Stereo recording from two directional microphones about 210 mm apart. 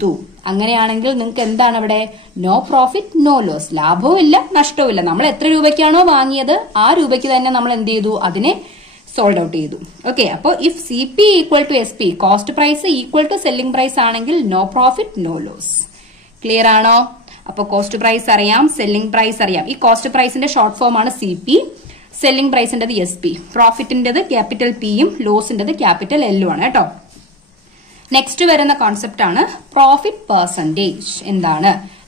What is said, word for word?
To. അങ്ങനെയാണെങ്കിൽ നിങ്ങൾക്ക് എന്താണ് അവിടെ? No profit no loss. ലാഭവും ഇല്ല നഷ്ടവും ഇല്ല. നമ്മൾ എത്ര രൂപയ്ക്കാണോ വാങ്ങിയത് ആ രൂപയ്ക്ക് തന്നെ നമ്മൾ എന്ത് ചെയ്തു? അതിനെ സോൾഡ് ഔട്ട് ചെയ്തു. ഓക്കെ, അപ്പോൾ if C P equal to S P, cost price equal to selling price ആണെങ്കിൽ no profit no loss. Clear ആണോ? അപ്പൊ കോസ്റ്റ് പ്രൈസ് അറിയാം, സെല്ലിംഗ് പ്രൈസ് അറിയാം. ഈ കോസ്റ്റ് പ്രൈസിന്റെ ഷോർട്ട് ഫോം ആണ് C P, selling പ്രൈസിന്റേത് S P, പ്രോഫിറ്റിന്റേത് capital പിയും ലോസിന്റേത് capital എല്ലും ആണ് കേട്ടോ. നെക്സ്റ്റ് വരുന്ന കോൺസെപ്റ്റ് ആണ് പ്രോഫിറ്റ് പെർസെന്റേജ്. എന്താണ്?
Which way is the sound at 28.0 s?
25° right (ahead or behind).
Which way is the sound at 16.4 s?
30° right (ahead or behind).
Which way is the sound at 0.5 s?
25° right (ahead or behind).